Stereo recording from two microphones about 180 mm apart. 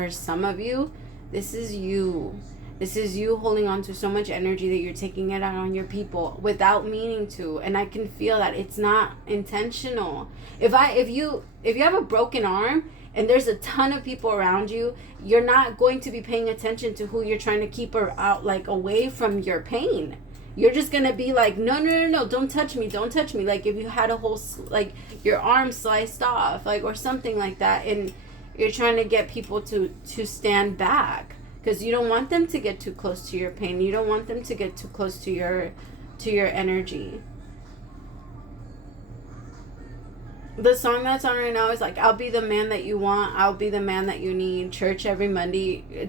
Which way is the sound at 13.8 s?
45° right (ahead or behind).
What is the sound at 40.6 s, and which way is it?
A woman's voice, 40° right (ahead or behind).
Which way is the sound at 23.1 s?
45° right (ahead or behind).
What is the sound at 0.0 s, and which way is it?
Speech, 45° right (ahead or behind).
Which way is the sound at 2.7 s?
45° right (ahead or behind).